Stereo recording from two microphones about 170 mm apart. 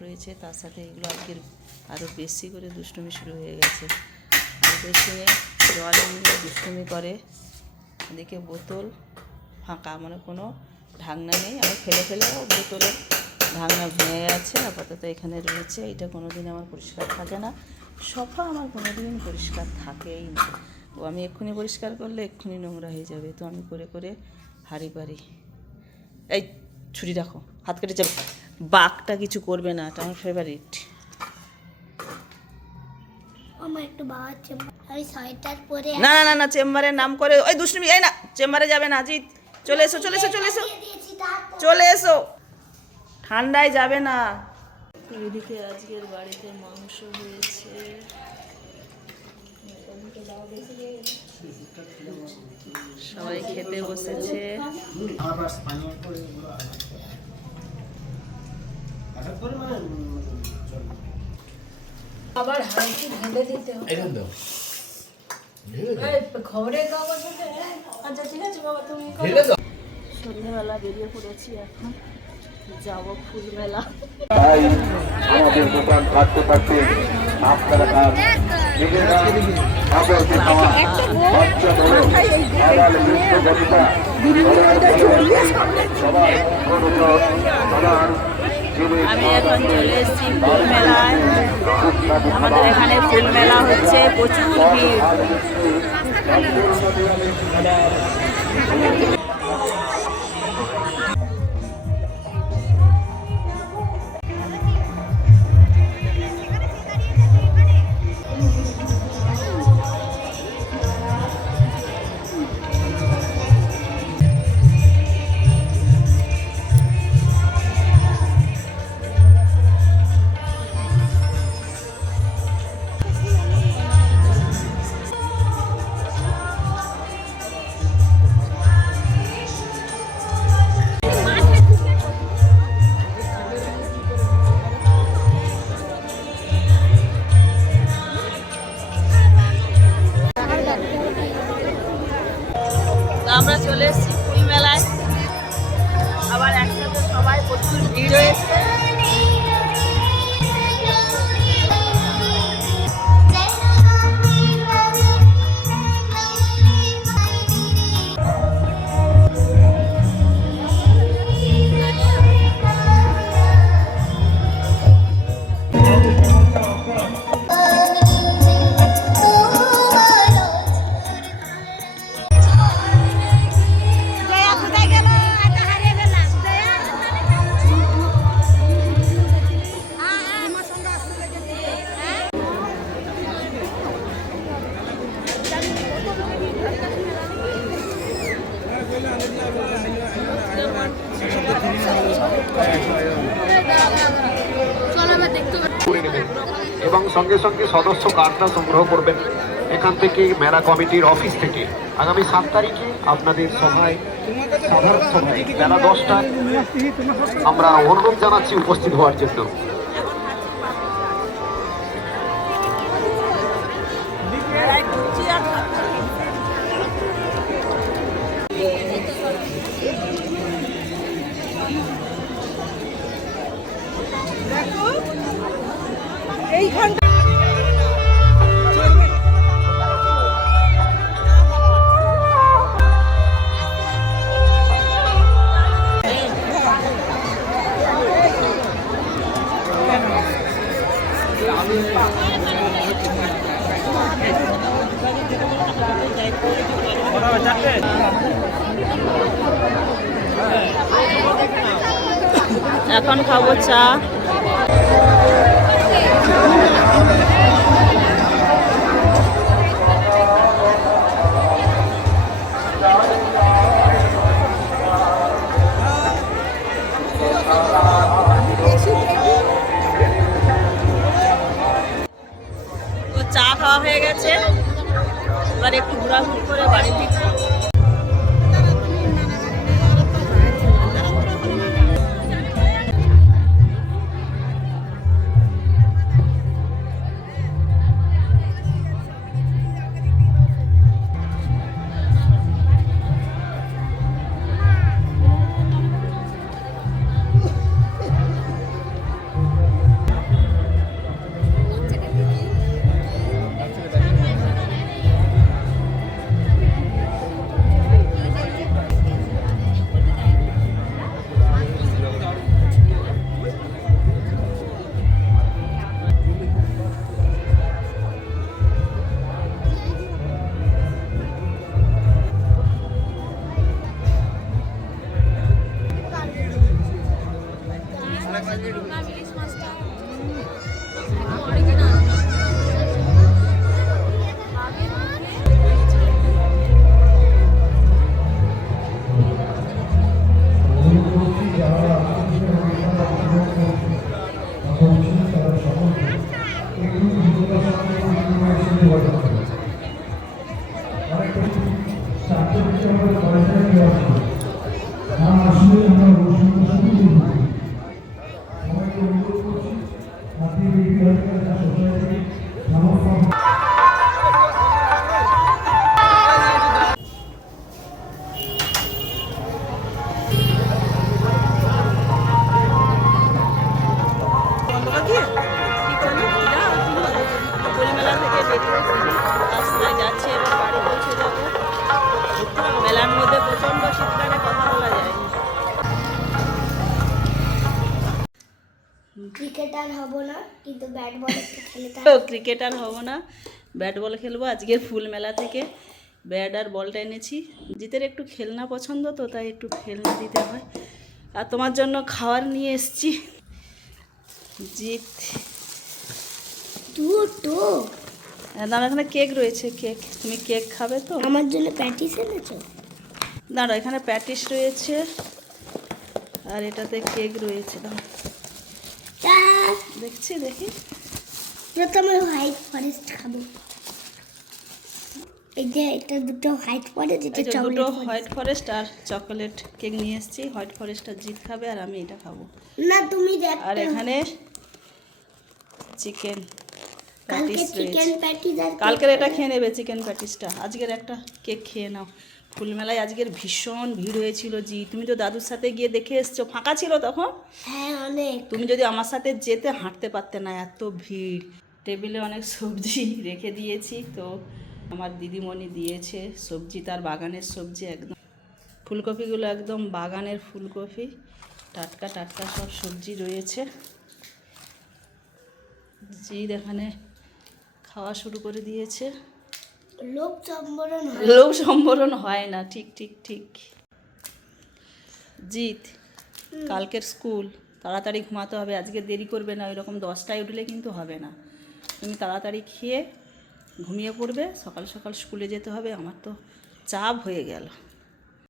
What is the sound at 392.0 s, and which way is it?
Music, centre (ahead or behind).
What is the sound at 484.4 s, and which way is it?
A woman's voice, 10° right (ahead or behind).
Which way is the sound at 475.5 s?
Centre (ahead or behind).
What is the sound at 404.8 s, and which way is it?
Speech, centre (ahead or behind).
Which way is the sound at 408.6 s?
5° left (ahead or behind).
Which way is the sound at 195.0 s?
90° right.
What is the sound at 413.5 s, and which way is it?
Speech, centre (ahead or behind).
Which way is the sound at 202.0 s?
30° right (ahead or behind).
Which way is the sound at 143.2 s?
5° right (ahead or behind).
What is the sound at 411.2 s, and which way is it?
Speech, 40° right (ahead or behind).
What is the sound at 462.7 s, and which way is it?
A woman's voice, centre (ahead or behind).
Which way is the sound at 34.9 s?
Centre (ahead or behind).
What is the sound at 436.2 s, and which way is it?
Speech, 5° right (ahead or behind).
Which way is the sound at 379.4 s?
Centre (ahead or behind).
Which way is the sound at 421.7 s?
55° right (ahead or behind).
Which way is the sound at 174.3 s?
35° left (ahead or behind).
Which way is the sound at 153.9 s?
15° left (ahead or behind).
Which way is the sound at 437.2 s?
80° right.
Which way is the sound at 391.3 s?
5° left (ahead or behind).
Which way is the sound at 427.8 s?
Centre (ahead or behind).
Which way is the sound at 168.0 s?
25° left (ahead or behind).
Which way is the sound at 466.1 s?
Centre (ahead or behind).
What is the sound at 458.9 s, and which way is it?
A woman's voice, 5° right (ahead or behind).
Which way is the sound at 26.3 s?
Centre (ahead or behind).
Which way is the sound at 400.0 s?
25° left (ahead or behind).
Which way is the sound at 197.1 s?
30° right (ahead or behind).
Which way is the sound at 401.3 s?
10° left (ahead or behind).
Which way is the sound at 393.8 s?
Centre (ahead or behind).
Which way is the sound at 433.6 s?
Centre (ahead or behind).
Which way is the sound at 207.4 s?
25° right (ahead or behind).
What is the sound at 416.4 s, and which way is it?
Speech, 5° right (ahead or behind).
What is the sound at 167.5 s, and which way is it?
Music, 50° left (ahead or behind).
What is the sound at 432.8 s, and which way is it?
A child's voice, 80° right.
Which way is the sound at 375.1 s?
15° left (ahead or behind).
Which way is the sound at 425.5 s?
50° right (ahead or behind).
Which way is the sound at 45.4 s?
15° right (ahead or behind).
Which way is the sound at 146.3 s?
5° right (ahead or behind).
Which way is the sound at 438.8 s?
5° right (ahead or behind).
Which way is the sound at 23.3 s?
10° right (ahead or behind).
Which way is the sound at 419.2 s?
55° right (ahead or behind).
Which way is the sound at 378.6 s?
15° left (ahead or behind).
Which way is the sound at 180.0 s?
30° left (ahead or behind).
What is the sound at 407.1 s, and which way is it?
Speech, 30° right (ahead or behind).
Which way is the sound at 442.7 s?
Centre (ahead or behind).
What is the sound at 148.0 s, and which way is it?
Music, 10° right (ahead or behind).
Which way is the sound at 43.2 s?
10° left (ahead or behind).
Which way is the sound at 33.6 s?
10° right (ahead or behind).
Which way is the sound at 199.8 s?
35° right (ahead or behind).